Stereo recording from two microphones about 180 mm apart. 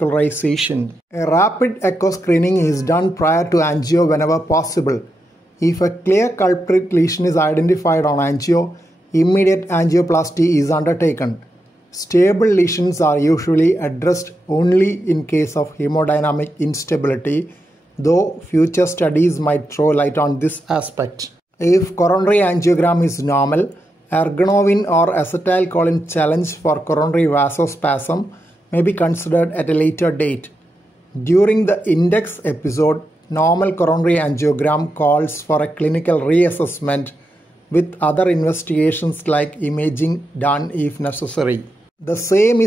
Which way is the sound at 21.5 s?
15° left (ahead or behind).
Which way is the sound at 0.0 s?
10° left (ahead or behind).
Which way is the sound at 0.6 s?
10° right (ahead or behind).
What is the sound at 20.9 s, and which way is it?
Speech, 15° right (ahead or behind).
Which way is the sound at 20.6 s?
5° right (ahead or behind).